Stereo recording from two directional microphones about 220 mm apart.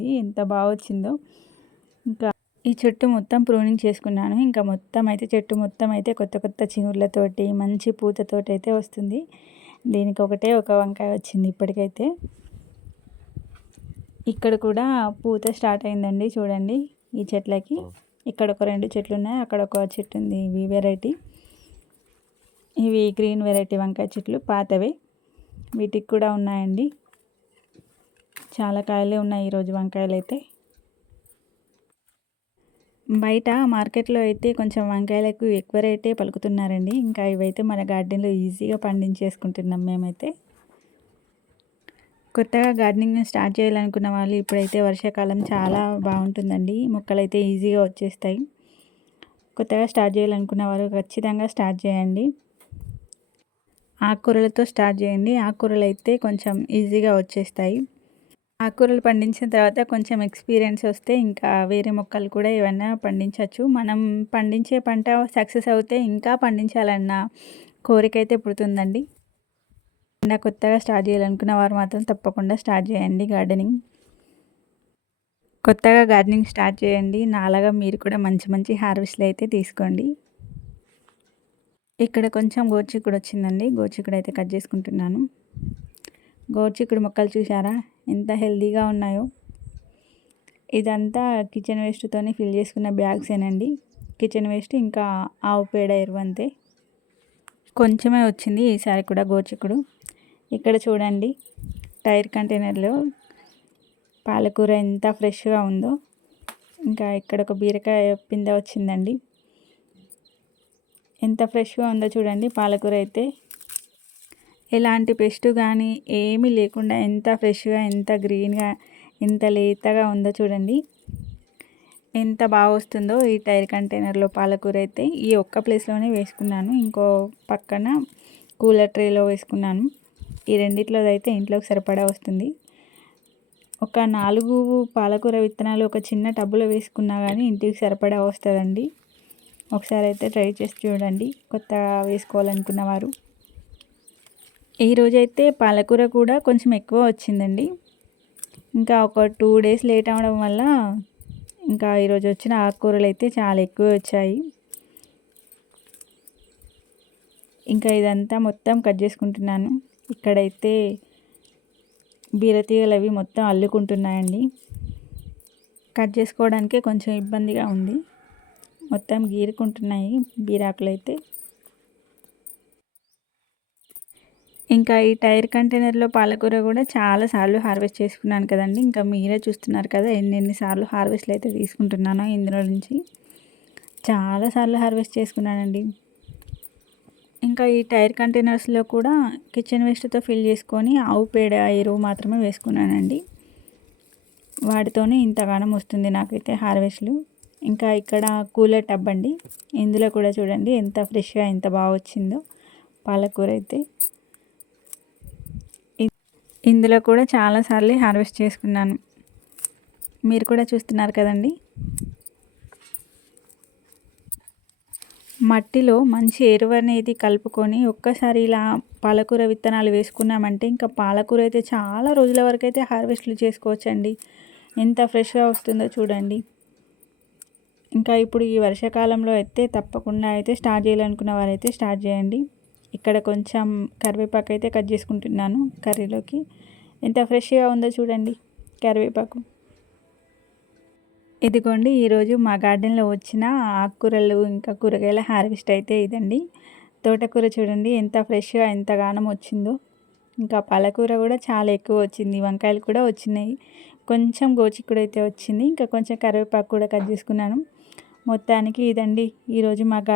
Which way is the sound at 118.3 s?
40° left (ahead or behind).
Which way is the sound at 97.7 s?
45° left (ahead or behind).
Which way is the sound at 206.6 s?
45° left (ahead or behind).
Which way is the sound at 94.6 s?
35° left (ahead or behind).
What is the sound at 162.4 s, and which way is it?
Speech, 35° left (ahead or behind).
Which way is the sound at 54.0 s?
40° left (ahead or behind).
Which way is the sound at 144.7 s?
40° left (ahead or behind).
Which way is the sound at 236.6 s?
30° left (ahead or behind).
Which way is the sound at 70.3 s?
40° left (ahead or behind).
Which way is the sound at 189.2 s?
40° left (ahead or behind).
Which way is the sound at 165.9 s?
45° left (ahead or behind).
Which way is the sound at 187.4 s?
45° left (ahead or behind).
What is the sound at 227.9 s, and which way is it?
Speech, 30° left (ahead or behind).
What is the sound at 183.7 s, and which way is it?
Speech, 40° left (ahead or behind).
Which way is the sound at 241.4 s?
40° left (ahead or behind).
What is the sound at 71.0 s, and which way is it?
Speech, 40° left (ahead or behind).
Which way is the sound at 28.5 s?
20° left (ahead or behind).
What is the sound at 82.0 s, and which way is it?
Speech, 45° left (ahead or behind).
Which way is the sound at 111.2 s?
30° left (ahead or behind).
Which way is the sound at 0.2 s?
20° left (ahead or behind).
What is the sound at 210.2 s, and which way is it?
Speech, 45° left (ahead or behind).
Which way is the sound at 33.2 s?
40° left (ahead or behind).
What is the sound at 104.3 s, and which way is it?
Speech, 35° left (ahead or behind).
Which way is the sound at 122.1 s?
40° left (ahead or behind).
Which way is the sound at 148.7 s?
35° left (ahead or behind).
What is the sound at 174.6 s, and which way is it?
Speech, 45° left (ahead or behind).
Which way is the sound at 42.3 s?
45° left (ahead or behind).